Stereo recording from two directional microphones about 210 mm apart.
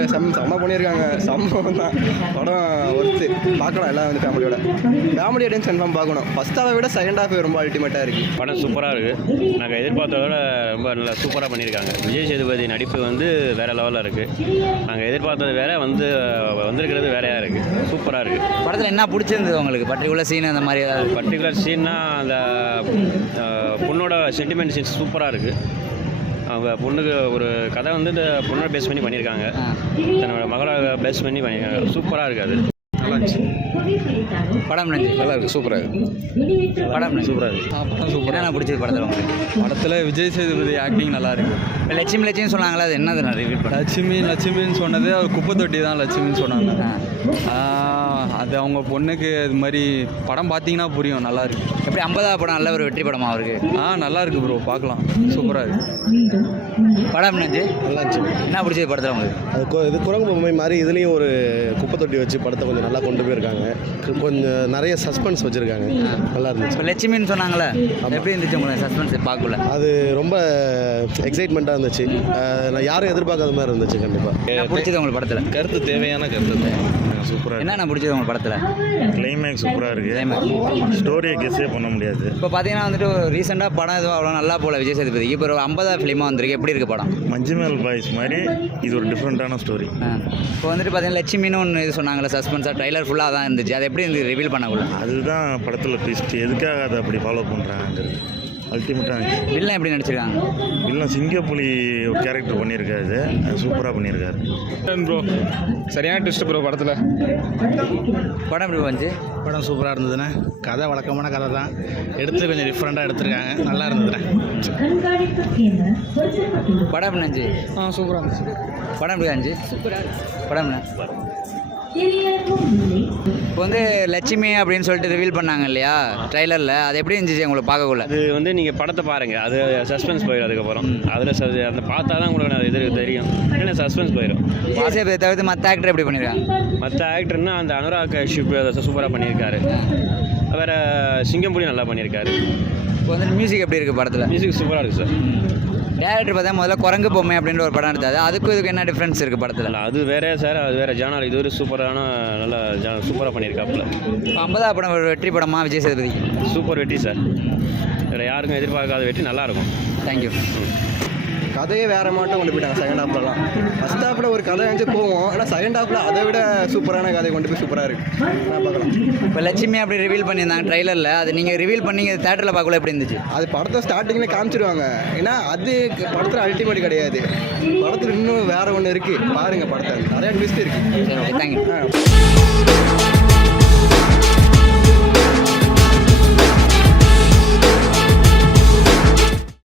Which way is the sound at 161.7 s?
40° right (ahead or behind).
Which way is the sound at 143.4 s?
50° right (ahead or behind).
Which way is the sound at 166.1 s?
45° right (ahead or behind).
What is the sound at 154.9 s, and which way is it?
Speech, 50° right (ahead or behind).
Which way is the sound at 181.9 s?
Centre (ahead or behind).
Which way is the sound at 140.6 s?
50° right (ahead or behind).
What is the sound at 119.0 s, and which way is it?
Speech, 35° right (ahead or behind).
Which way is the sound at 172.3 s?
50° right (ahead or behind).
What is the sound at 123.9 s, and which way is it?
A man's voice, 45° right (ahead or behind).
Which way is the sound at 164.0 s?
45° right (ahead or behind).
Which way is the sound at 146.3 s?
50° right (ahead or behind).